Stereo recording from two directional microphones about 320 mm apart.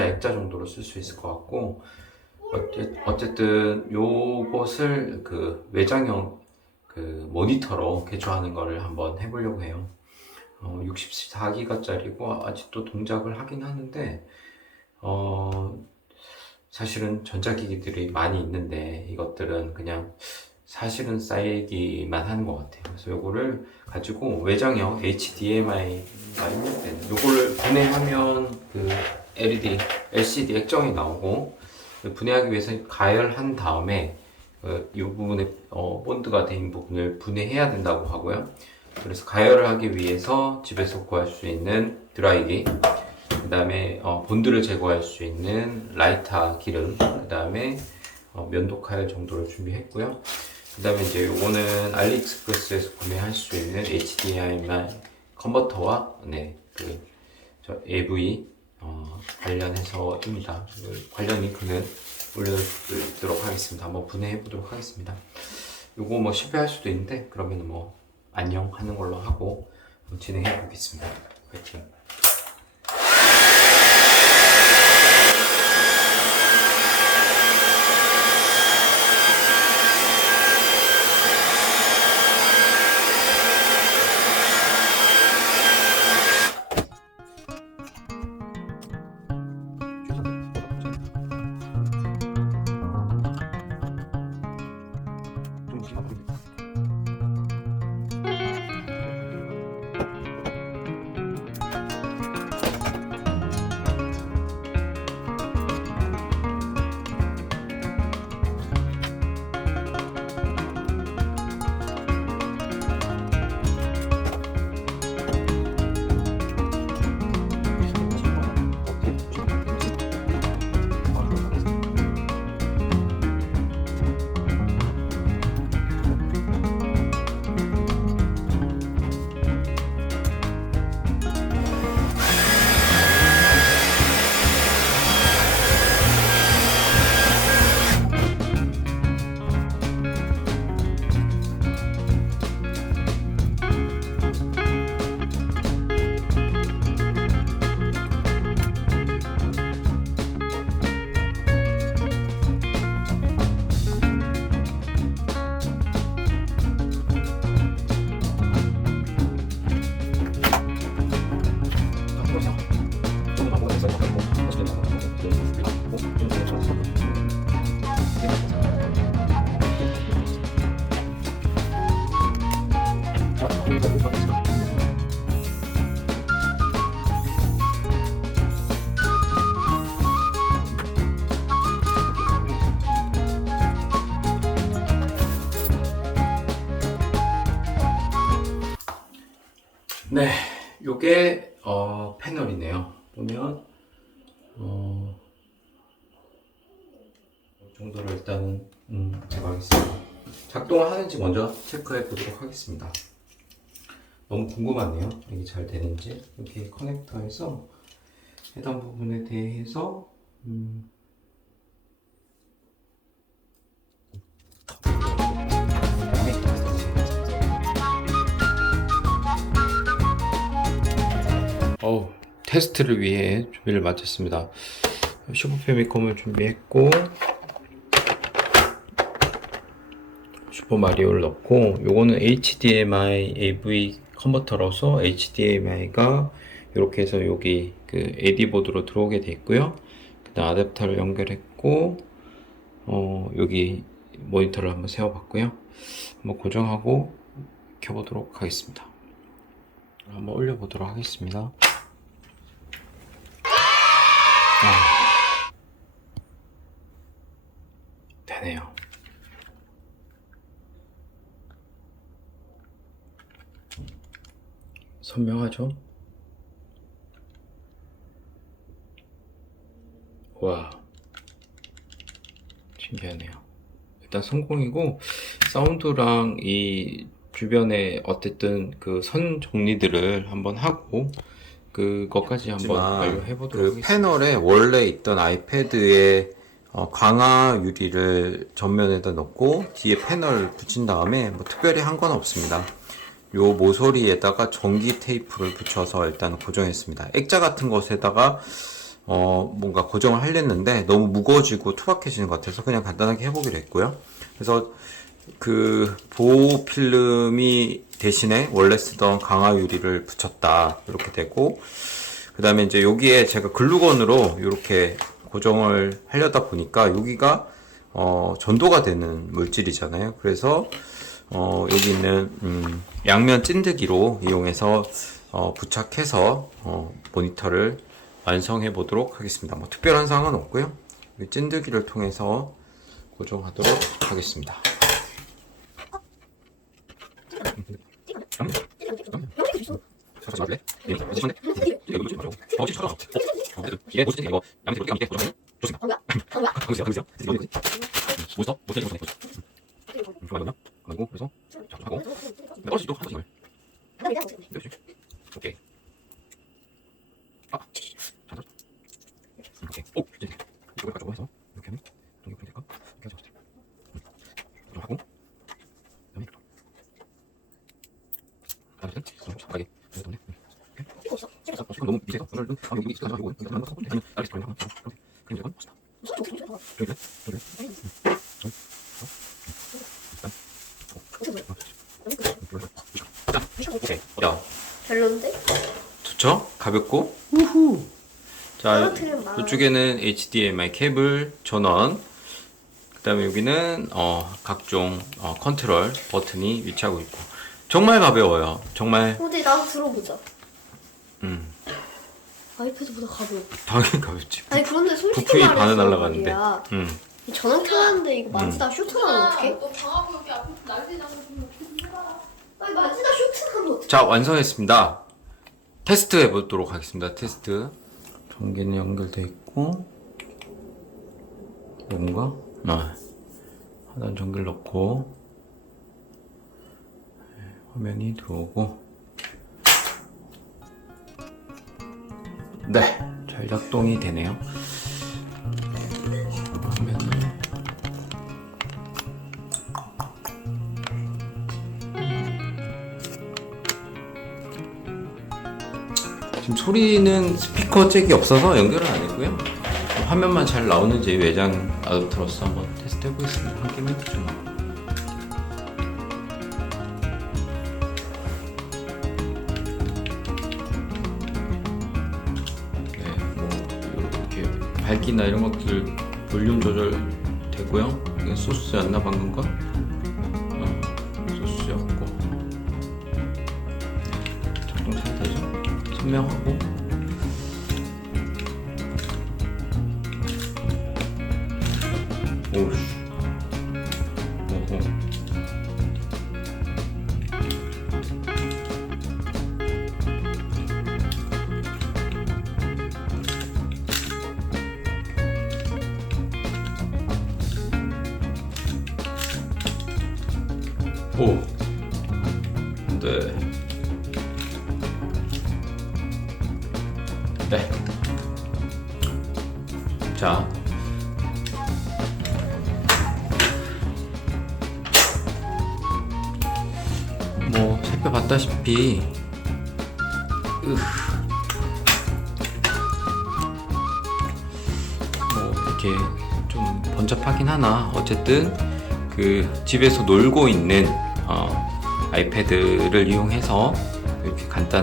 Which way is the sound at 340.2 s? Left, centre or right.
Centre.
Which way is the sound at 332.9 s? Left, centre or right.
Centre.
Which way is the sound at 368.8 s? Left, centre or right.
Centre.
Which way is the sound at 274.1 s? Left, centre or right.
Centre.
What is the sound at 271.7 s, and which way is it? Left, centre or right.
Typing, centre.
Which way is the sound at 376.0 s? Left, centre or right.
Centre.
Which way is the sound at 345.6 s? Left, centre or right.
Centre.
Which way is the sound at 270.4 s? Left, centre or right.
Centre.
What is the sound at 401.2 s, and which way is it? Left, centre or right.
Roaring cats, centre.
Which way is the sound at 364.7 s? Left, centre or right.
Centre.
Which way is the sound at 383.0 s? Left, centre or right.
Centre.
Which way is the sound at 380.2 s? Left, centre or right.
Centre.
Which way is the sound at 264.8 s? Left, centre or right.
Centre.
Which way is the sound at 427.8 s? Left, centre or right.
Centre.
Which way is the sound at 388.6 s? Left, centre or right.
Centre.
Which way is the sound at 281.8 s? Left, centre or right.
Centre.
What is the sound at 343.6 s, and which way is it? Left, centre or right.
Speech, centre.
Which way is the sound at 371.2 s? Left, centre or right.
Centre.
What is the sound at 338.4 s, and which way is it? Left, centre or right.
Speech, centre.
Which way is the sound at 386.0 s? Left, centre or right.
Centre.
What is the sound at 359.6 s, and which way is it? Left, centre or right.
Dog, centre.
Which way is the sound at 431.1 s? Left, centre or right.
Centre.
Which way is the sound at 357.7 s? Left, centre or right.
Centre.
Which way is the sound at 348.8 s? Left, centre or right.
Centre.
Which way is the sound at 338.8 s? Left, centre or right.
Centre.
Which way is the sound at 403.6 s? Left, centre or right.
Centre.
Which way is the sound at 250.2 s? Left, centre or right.
Centre.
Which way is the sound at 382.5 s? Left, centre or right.
Centre.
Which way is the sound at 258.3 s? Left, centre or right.
Centre.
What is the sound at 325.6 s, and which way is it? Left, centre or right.
Speech, centre.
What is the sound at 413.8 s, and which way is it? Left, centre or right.
Speech, centre.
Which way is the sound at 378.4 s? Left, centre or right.
Centre.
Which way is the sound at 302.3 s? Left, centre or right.
Centre.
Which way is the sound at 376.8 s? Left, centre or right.
Centre.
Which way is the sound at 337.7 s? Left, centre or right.
Centre.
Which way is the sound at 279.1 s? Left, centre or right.
Centre.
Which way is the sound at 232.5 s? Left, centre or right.
Centre.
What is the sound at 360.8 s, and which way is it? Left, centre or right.
Speech, centre.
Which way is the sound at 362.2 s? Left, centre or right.
Centre.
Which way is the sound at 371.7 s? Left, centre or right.
Centre.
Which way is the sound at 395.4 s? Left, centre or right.
Centre.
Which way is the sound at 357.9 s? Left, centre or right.
Centre.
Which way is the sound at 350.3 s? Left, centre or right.
Centre.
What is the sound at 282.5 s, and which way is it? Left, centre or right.
Speech, centre.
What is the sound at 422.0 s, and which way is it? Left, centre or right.
Speech, centre.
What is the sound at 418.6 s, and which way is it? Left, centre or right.
Speech, centre.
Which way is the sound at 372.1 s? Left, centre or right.
Centre.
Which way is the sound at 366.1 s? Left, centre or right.
Centre.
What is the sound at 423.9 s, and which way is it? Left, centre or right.
Speech, centre.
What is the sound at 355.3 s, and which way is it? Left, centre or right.
Dog, centre.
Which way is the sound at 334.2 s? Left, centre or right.
Centre.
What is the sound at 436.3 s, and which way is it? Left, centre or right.
Music, centre.